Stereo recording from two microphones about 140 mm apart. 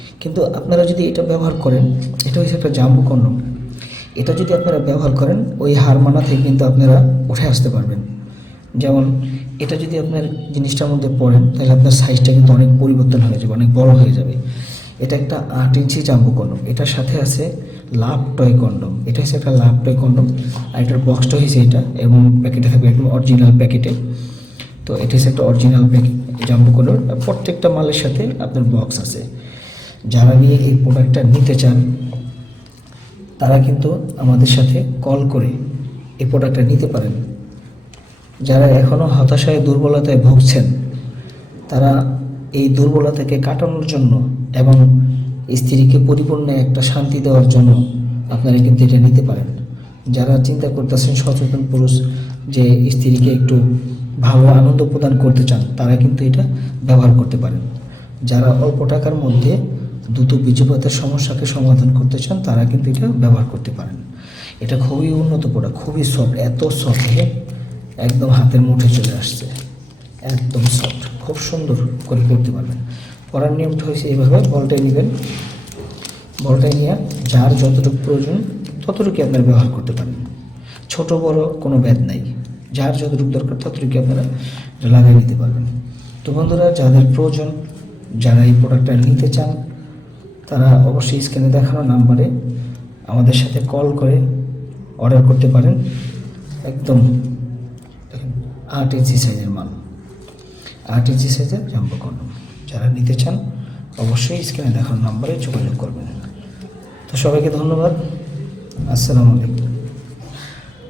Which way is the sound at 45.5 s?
25° right (ahead or behind).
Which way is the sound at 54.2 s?
15° right (ahead or behind).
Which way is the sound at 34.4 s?
15° right (ahead or behind).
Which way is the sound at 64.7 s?
5° left (ahead or behind).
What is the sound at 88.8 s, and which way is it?
A woman's voice, 20° right (ahead or behind).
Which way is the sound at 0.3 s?
30° right (ahead or behind).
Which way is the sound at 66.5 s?
25° right (ahead or behind).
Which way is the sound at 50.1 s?
25° right (ahead or behind).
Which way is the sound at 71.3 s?
50° right (ahead or behind).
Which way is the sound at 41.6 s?
25° right (ahead or behind).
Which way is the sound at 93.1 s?
Centre (ahead or behind).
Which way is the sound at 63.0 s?
10° right (ahead or behind).